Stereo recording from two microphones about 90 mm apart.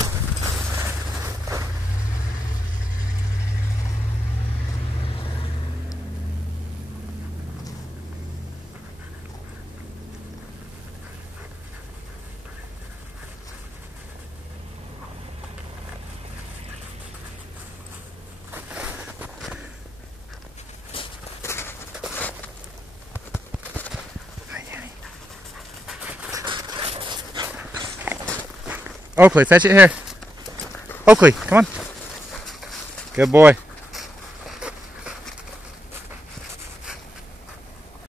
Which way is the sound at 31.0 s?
15° right (ahead or behind).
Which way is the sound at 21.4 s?
30° left (ahead or behind).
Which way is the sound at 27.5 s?
15° right (ahead or behind).